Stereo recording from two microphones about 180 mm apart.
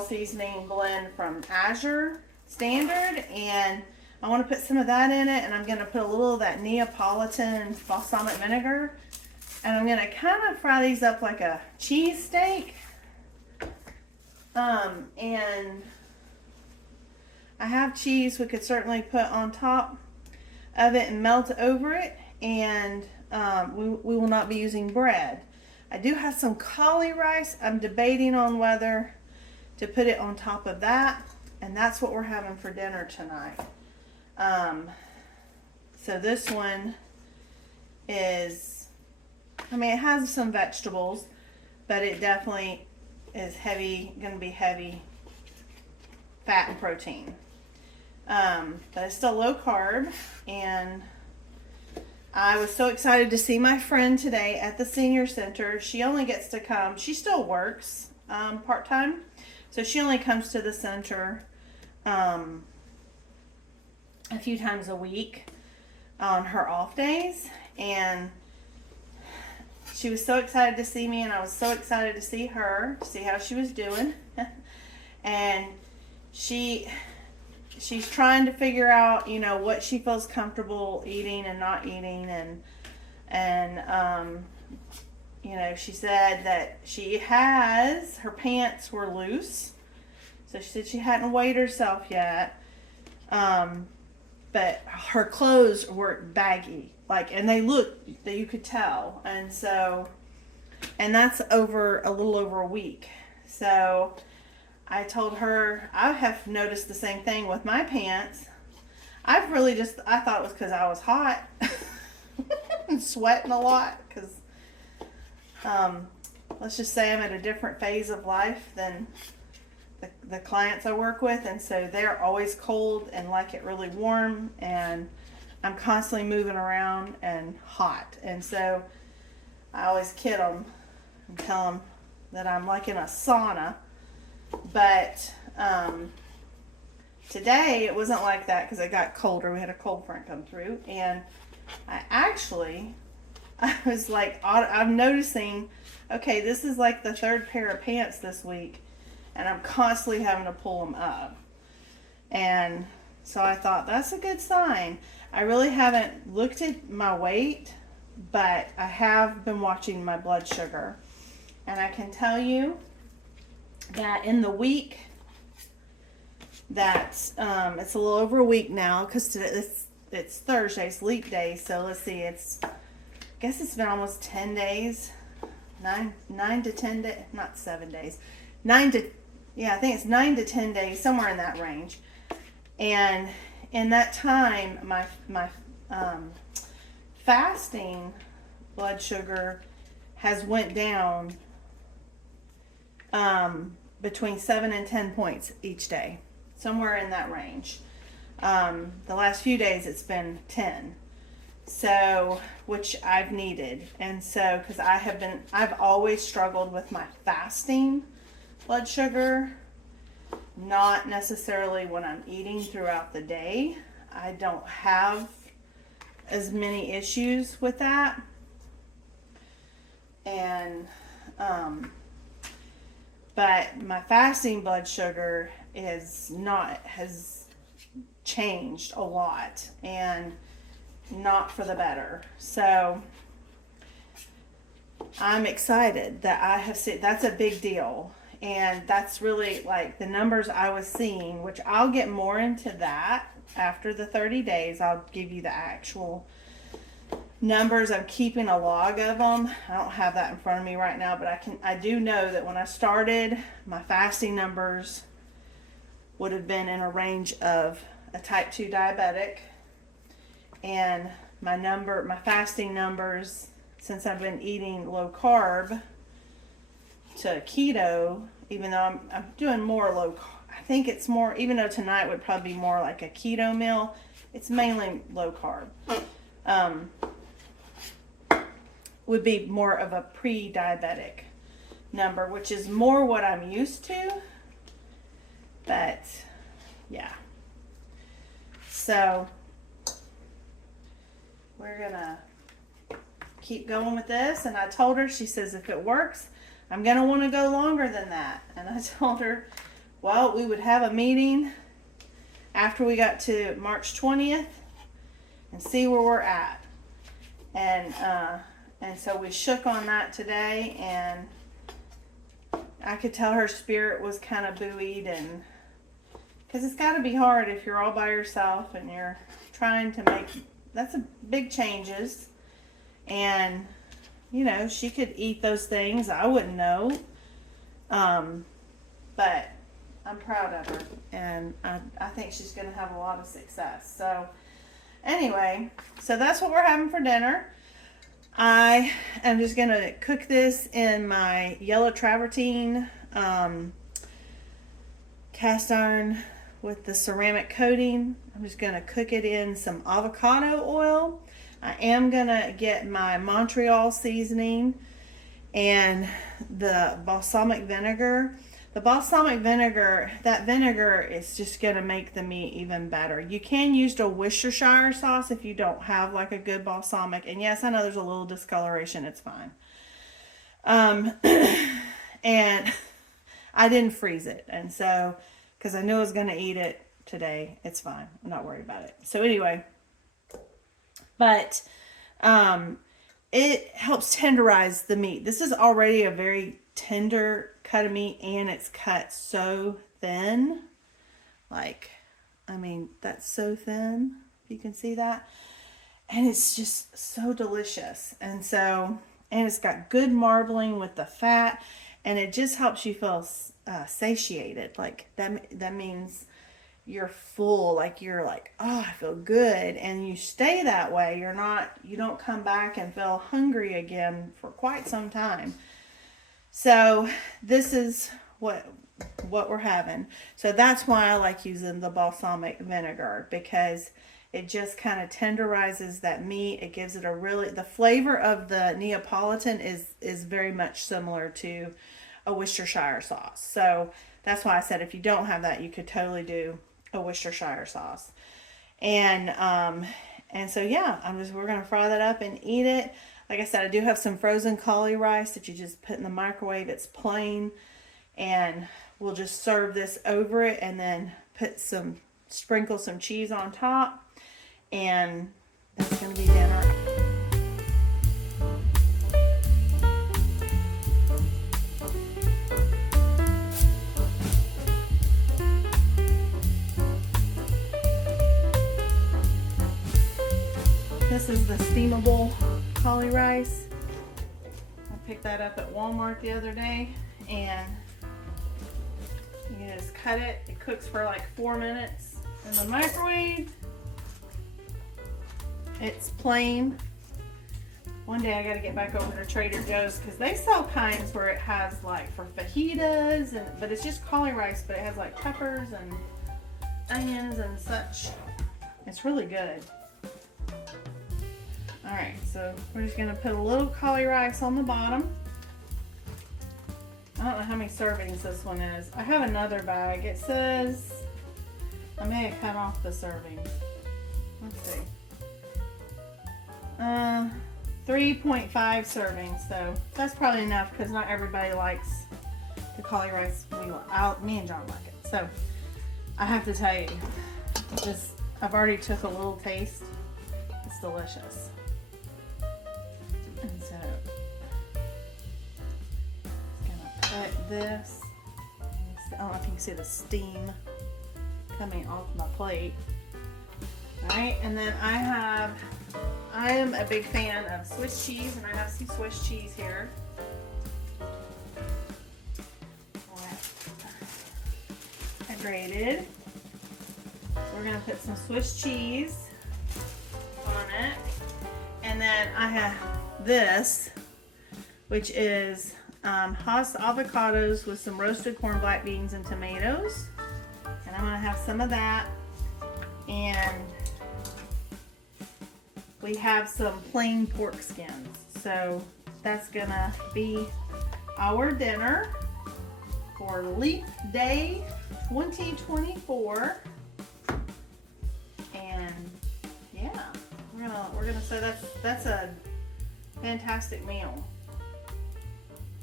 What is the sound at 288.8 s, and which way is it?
Speech, 40° right (ahead or behind).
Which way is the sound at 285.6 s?
40° right (ahead or behind).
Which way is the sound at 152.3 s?
45° right (ahead or behind).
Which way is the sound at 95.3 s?
45° right (ahead or behind).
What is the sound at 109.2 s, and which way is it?
A woman's voice, 40° right (ahead or behind).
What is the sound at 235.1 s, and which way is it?
A woman's voice, 45° right (ahead or behind).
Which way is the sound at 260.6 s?
45° right (ahead or behind).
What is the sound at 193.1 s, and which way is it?
Speech, 40° right (ahead or behind).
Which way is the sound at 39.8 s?
45° right (ahead or behind).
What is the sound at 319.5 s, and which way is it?
Speech, 40° right (ahead or behind).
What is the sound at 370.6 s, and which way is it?
Speech, 40° right (ahead or behind).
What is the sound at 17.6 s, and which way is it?
Speech, 50° right (ahead or behind).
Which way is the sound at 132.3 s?
40° right (ahead or behind).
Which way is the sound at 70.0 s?
40° right (ahead or behind).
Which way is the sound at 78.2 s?
45° right (ahead or behind).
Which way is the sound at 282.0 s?
40° right (ahead or behind).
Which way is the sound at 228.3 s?
40° right (ahead or behind).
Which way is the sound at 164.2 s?
40° right (ahead or behind).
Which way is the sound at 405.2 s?
50° right (ahead or behind).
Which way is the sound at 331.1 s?
55° right (ahead or behind).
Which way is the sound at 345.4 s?
50° right (ahead or behind).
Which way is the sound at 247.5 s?
40° right (ahead or behind).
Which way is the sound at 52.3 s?
45° right (ahead or behind).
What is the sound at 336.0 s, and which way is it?
A woman's voice, 45° right (ahead or behind).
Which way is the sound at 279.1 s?
45° right (ahead or behind).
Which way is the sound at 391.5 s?
55° right (ahead or behind).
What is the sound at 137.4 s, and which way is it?
Speech, 40° right (ahead or behind).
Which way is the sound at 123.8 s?
40° right (ahead or behind).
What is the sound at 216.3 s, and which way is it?
Speech, 40° right (ahead or behind).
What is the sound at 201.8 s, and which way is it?
Speech, 40° right (ahead or behind).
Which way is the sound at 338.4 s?
45° right (ahead or behind).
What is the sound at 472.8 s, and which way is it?
Speech, 50° left (ahead or behind).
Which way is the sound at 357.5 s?
45° right (ahead or behind).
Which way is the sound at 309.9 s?
45° right (ahead or behind).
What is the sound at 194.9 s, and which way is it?
Speech, 50° right (ahead or behind).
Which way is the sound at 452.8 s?
45° right (ahead or behind).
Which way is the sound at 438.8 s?
40° right (ahead or behind).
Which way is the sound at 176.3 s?
40° right (ahead or behind).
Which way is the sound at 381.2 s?
40° right (ahead or behind).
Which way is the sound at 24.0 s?
50° right (ahead or behind).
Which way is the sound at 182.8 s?
45° right (ahead or behind).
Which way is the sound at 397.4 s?
45° right (ahead or behind).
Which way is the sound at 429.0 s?
50° right (ahead or behind).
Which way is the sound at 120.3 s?
45° right (ahead or behind).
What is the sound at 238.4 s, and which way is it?
A woman's voice, 40° right (ahead or behind).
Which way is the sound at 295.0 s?
45° right (ahead or behind).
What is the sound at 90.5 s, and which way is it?
Speech, 45° right (ahead or behind).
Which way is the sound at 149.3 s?
40° right (ahead or behind).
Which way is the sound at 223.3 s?
40° right (ahead or behind).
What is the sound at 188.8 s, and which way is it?
A woman's voice, 40° right (ahead or behind).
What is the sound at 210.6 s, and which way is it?
Speech, 40° right (ahead or behind).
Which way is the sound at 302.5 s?
40° right (ahead or behind).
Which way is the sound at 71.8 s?
45° right (ahead or behind).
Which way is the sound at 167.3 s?
35° right (ahead or behind).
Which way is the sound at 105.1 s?
40° right (ahead or behind).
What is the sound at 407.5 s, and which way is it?
A woman's voice, 50° right (ahead or behind).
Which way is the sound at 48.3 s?
40° right (ahead or behind).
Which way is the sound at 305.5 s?
40° right (ahead or behind).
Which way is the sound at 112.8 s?
45° right (ahead or behind).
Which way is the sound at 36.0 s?
45° right (ahead or behind).